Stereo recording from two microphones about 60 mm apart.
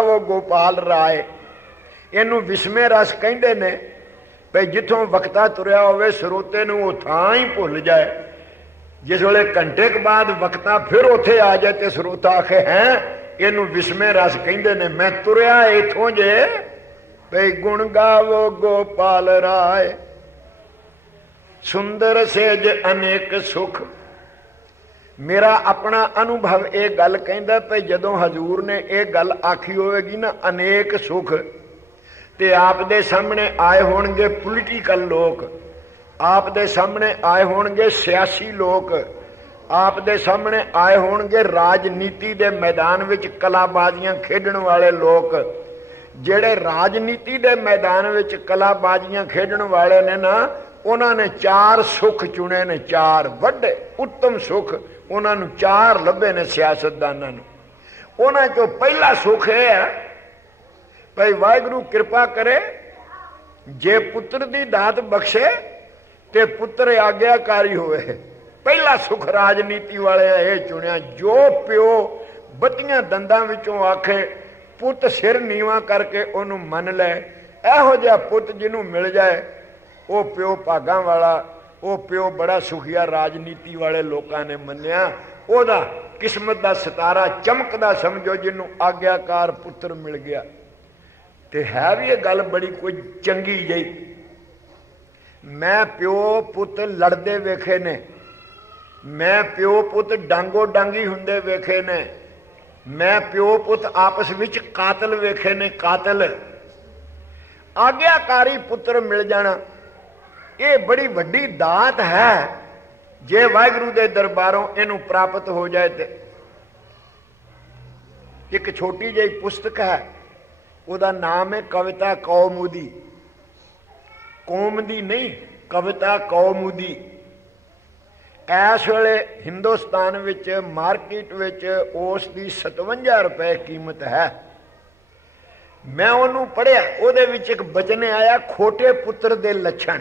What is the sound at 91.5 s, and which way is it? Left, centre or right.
A man's voice, right.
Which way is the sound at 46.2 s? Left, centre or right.
Right.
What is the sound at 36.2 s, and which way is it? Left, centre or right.
A man's voice, right.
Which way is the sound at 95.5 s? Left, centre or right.
Right.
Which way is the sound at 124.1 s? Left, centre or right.
Right.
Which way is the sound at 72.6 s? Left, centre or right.
Right.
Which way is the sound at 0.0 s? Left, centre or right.
Right.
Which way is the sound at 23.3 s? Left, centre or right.
Right.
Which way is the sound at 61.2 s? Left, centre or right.
Right.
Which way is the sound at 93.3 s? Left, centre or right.
Right.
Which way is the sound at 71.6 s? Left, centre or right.
Right.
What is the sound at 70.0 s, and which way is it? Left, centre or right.
A man's voice, right.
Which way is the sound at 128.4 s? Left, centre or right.
Right.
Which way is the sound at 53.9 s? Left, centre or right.
Right.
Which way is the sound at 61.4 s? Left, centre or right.
Right.